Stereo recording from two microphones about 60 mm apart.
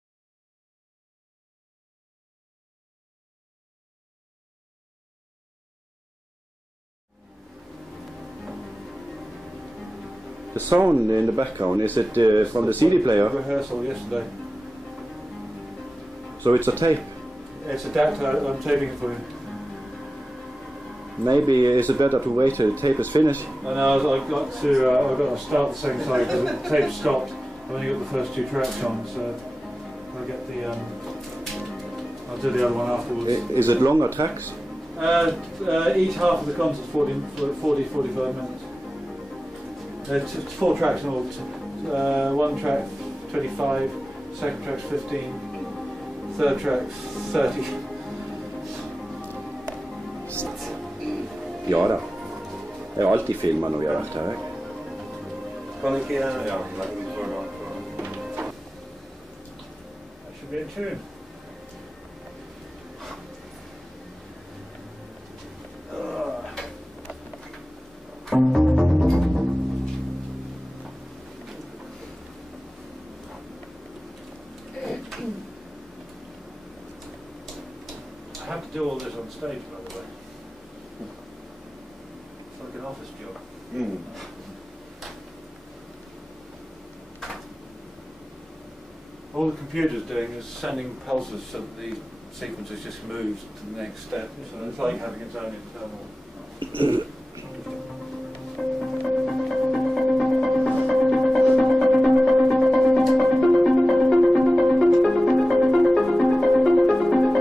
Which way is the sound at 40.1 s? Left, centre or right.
Centre.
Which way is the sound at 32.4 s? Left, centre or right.
Centre.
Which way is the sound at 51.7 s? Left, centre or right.
Right.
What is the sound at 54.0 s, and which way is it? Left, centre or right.
Speech, right.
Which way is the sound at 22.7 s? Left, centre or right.
Left.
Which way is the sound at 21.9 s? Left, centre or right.
Right.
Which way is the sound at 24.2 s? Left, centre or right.
Centre.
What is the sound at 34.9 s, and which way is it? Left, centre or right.
A man's voice, centre.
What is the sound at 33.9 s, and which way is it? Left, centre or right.
Speech, right.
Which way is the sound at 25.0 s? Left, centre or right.
Centre.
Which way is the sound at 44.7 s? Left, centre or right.
Centre.